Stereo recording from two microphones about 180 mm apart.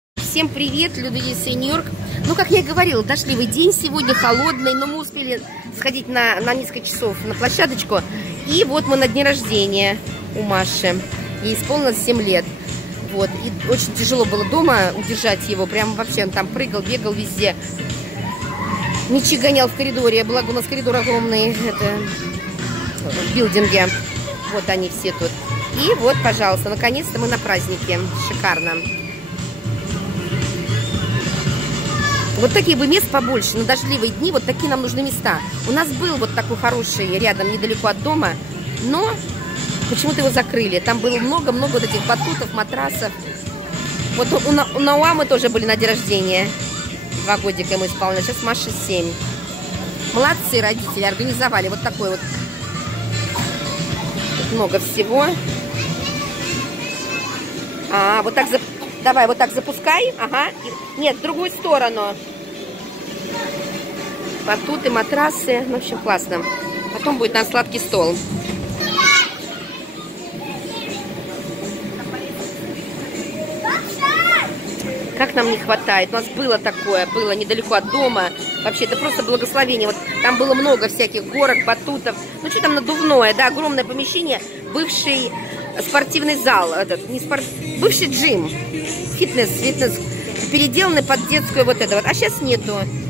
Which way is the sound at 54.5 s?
10° right (ahead or behind).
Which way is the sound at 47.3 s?
10° right (ahead or behind).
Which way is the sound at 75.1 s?
10° right (ahead or behind).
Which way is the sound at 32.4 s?
10° right (ahead or behind).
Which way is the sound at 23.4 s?
10° right (ahead or behind).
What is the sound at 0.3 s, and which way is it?
A woman's voice, 10° right (ahead or behind).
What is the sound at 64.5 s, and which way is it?
A woman's voice, 5° right (ahead or behind).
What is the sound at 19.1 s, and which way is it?
Speech, 15° right (ahead or behind).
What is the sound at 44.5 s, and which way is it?
Speech, 10° right (ahead or behind).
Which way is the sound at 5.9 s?
10° right (ahead or behind).